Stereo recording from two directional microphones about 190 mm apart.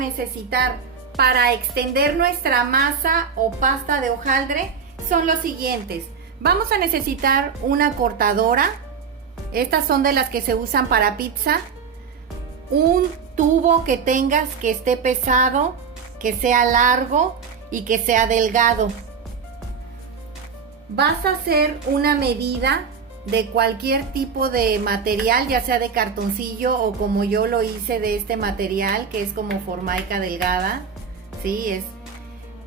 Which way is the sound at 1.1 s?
60° right (ahead or behind).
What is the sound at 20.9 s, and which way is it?
A woman's voice, 55° right (ahead or behind).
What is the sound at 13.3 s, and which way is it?
A woman's voice, 40° right (ahead or behind).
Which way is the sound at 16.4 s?
40° right (ahead or behind).